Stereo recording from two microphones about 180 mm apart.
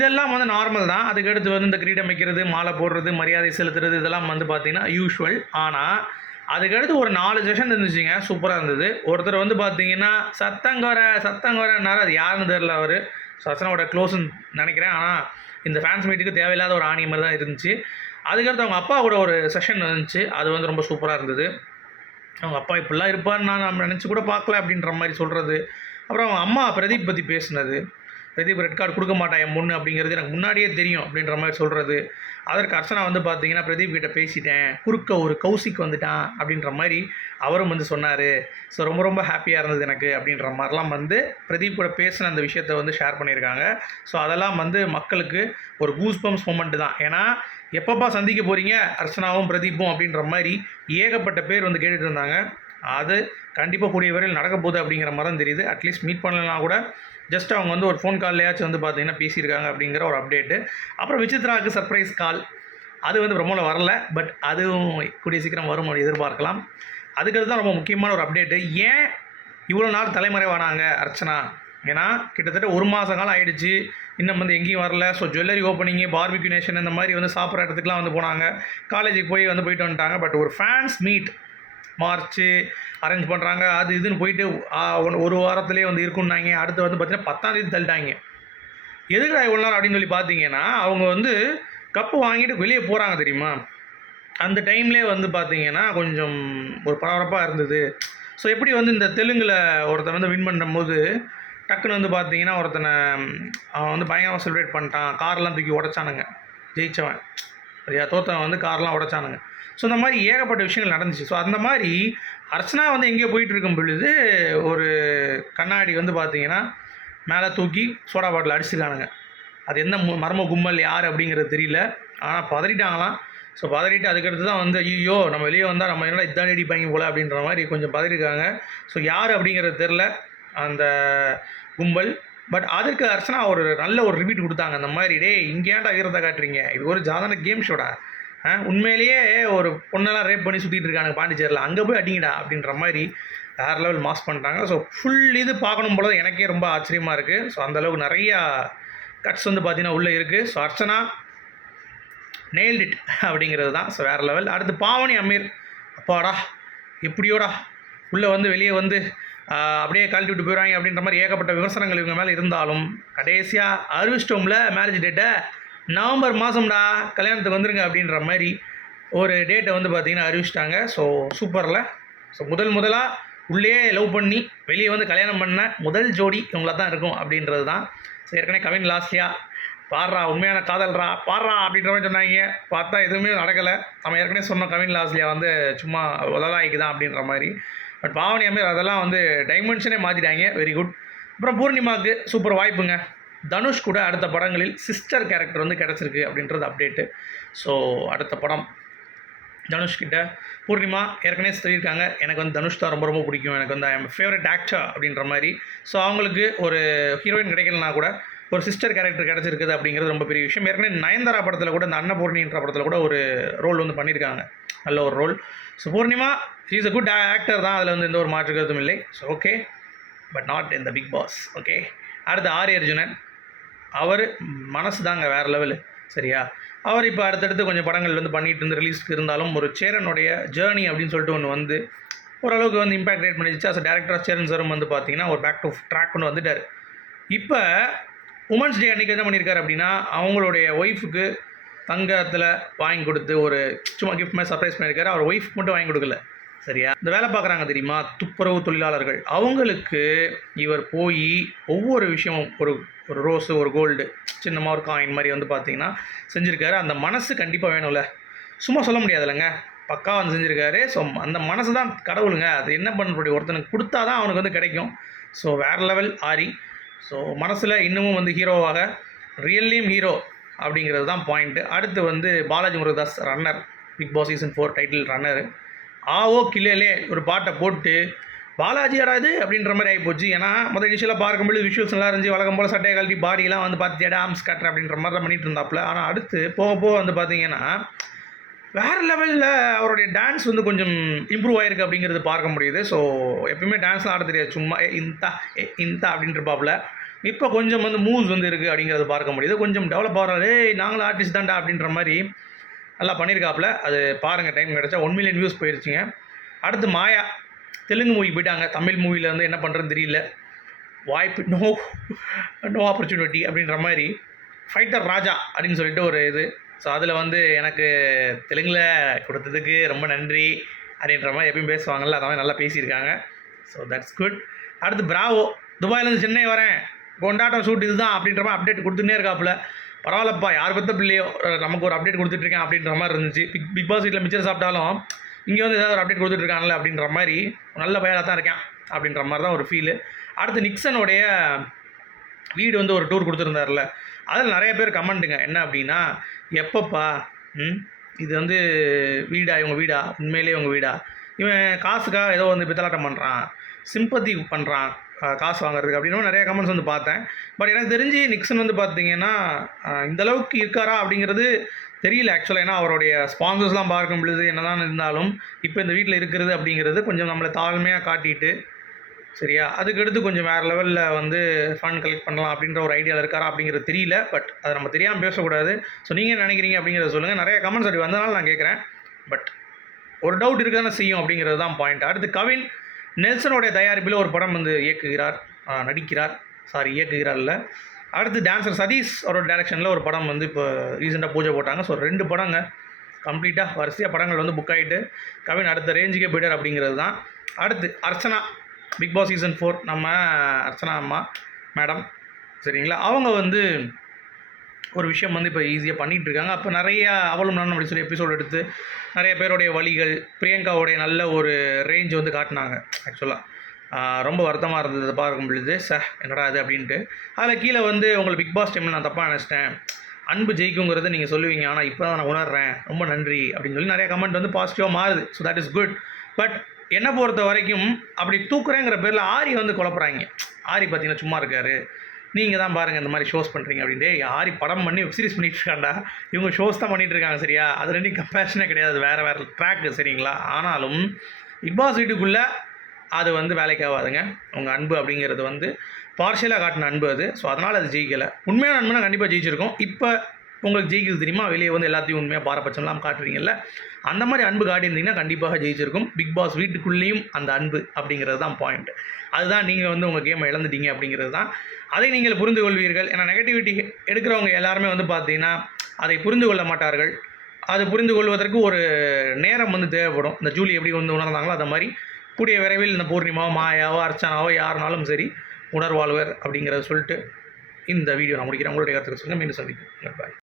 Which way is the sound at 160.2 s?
30° left (ahead or behind).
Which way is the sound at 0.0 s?
35° left (ahead or behind).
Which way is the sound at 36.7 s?
35° left (ahead or behind).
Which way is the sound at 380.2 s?
35° left (ahead or behind).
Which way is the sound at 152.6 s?
35° left (ahead or behind).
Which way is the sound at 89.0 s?
35° left (ahead or behind).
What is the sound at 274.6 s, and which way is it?
A man's voice, 35° left (ahead or behind).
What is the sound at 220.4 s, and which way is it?
A man's voice, 35° left (ahead or behind).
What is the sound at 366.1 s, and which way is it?
Speech, 35° left (ahead or behind).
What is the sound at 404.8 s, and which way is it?
A man's voice, 30° left (ahead or behind).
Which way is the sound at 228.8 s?
35° left (ahead or behind).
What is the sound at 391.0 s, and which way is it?
A man's voice, 35° left (ahead or behind).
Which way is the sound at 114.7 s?
35° left (ahead or behind).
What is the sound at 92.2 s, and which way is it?
A man's voice, 35° left (ahead or behind).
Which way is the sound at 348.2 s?
35° left (ahead or behind).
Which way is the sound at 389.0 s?
35° left (ahead or behind).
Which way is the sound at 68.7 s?
35° left (ahead or behind).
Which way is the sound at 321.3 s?
35° left (ahead or behind).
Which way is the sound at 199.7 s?
35° left (ahead or behind).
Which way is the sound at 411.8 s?
35° left (ahead or behind).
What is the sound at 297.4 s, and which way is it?
A man's voice, 35° left (ahead or behind).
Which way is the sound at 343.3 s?
35° left (ahead or behind).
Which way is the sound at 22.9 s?
35° left (ahead or behind).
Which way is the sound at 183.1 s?
35° left (ahead or behind).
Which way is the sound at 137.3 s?
30° left (ahead or behind).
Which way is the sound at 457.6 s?
35° left (ahead or behind).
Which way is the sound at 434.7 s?
30° left (ahead or behind).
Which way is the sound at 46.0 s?
35° left (ahead or behind).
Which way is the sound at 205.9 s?
35° left (ahead or behind).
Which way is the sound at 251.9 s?
35° left (ahead or behind).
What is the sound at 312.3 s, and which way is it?
A man's voice, 35° left (ahead or behind).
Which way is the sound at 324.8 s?
35° left (ahead or behind).